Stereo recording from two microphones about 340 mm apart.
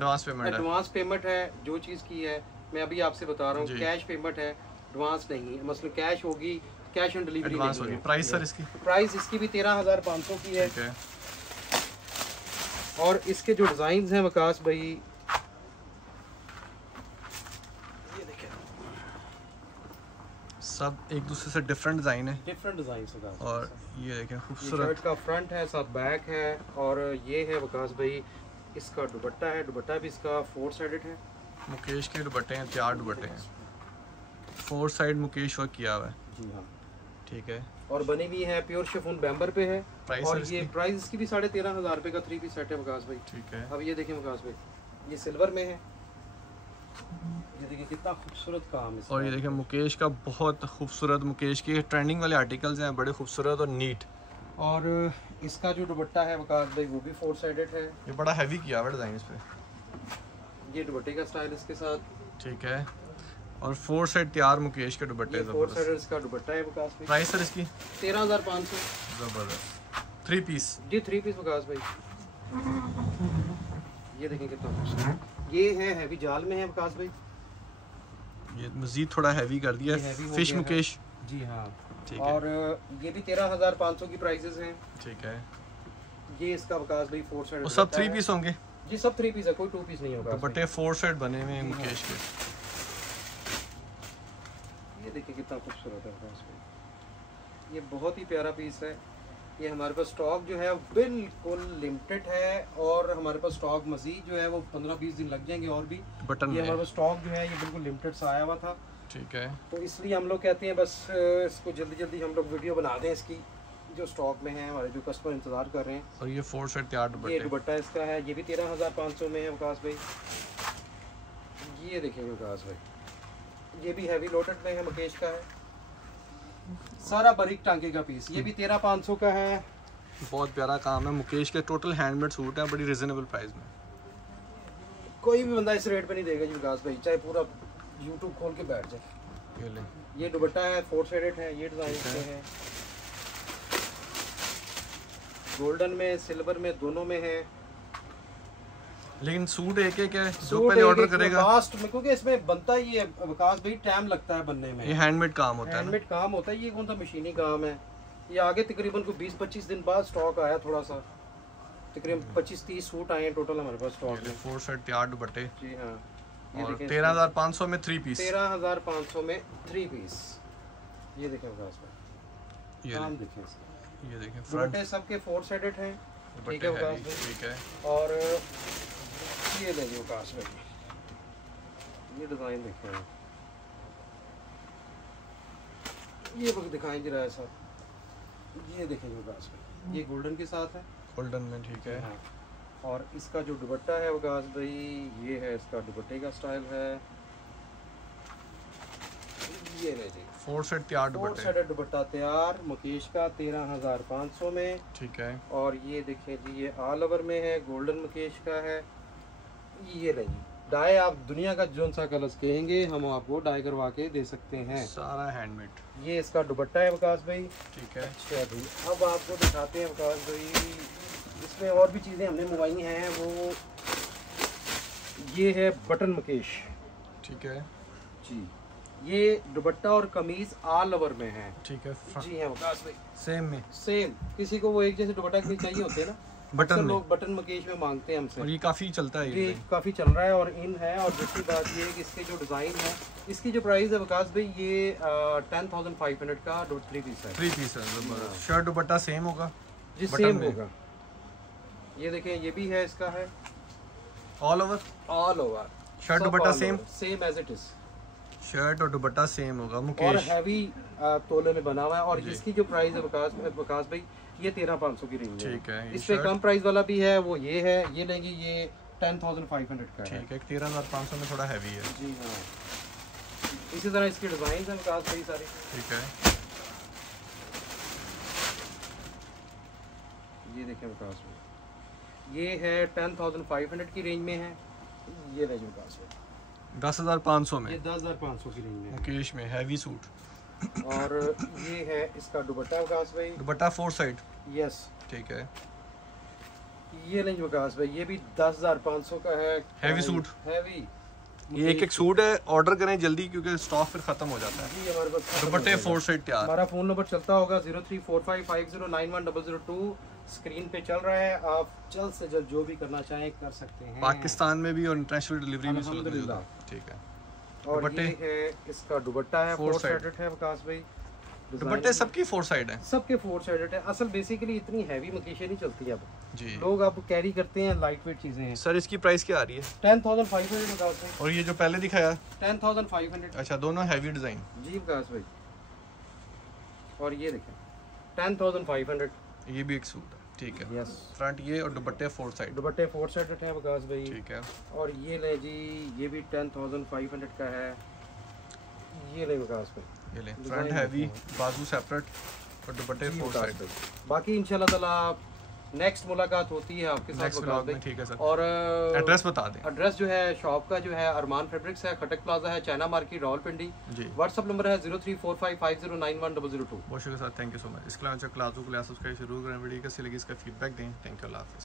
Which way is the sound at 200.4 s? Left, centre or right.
Centre.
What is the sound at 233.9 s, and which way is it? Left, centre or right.
Speech, centre.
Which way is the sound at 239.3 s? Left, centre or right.
Centre.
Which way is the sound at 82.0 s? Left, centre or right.
Centre.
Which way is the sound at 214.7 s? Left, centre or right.
Centre.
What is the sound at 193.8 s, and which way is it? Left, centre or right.
Speech, centre.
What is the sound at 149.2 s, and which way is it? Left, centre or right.
Speech, centre.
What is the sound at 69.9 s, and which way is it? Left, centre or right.
Speech, centre.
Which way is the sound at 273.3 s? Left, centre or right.
Centre.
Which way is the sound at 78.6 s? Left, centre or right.
Centre.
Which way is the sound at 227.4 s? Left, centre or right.
Centre.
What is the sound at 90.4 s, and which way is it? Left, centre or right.
Speech, centre.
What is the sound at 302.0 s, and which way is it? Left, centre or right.
A man's voice, centre.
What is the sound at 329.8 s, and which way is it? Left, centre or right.
Speech, centre.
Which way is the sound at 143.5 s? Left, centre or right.
Centre.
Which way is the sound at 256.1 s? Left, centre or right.
Centre.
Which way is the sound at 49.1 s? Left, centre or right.
Centre.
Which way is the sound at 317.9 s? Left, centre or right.
Centre.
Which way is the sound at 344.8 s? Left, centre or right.
Centre.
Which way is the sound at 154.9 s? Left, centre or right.
Centre.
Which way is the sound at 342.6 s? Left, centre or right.
Centre.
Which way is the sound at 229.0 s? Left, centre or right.
Centre.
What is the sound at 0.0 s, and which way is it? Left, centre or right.
Speech, centre.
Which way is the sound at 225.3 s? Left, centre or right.
Centre.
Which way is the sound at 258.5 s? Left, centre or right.
Centre.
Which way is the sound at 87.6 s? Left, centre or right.
Centre.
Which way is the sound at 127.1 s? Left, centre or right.
Centre.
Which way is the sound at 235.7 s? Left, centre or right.
Centre.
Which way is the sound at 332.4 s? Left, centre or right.
Centre.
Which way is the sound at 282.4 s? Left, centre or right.
Centre.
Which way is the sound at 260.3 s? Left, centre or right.
Centre.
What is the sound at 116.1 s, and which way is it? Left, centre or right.
Speech, centre.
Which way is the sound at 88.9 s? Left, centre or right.
Centre.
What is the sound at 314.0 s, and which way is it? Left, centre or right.
A man's voice, centre.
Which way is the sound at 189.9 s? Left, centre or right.
Centre.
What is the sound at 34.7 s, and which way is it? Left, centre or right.
Speech, centre.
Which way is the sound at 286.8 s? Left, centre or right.
Centre.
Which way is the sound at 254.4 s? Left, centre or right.
Centre.